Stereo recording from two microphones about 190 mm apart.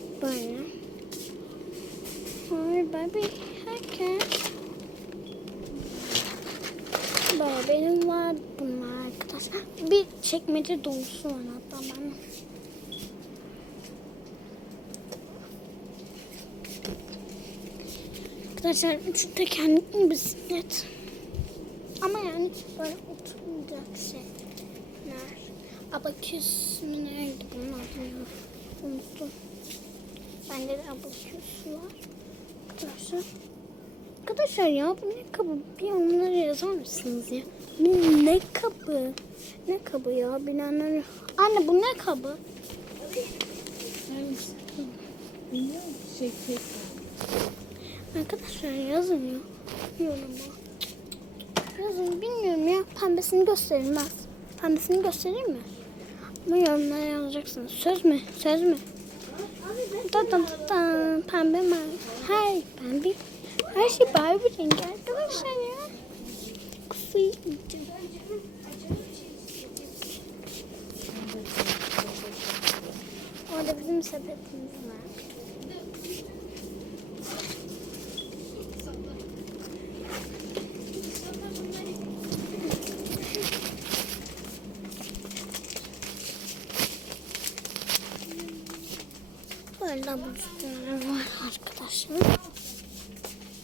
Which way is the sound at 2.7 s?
Centre (ahead or behind).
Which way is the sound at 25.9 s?
20° right (ahead or behind).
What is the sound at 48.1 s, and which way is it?
Speech, 5° right (ahead or behind).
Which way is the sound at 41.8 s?
Centre (ahead or behind).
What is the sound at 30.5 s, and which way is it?
A child's voice, 5° right (ahead or behind).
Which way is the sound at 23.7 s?
10° left (ahead or behind).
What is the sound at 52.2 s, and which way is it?
A child's voice, centre (ahead or behind).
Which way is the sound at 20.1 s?
5° right (ahead or behind).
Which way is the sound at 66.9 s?
30° left (ahead or behind).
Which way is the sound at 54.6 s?
5° right (ahead or behind).